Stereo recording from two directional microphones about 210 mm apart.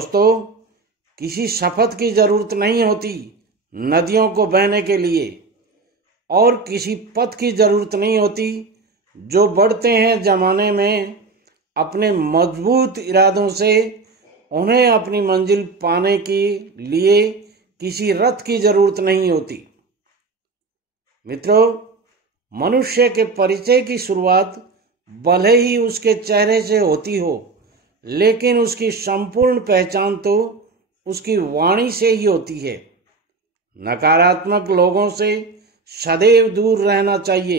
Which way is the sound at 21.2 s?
50° right (ahead or behind).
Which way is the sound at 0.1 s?
45° right (ahead or behind).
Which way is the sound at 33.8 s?
50° right (ahead or behind).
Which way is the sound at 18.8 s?
50° right (ahead or behind).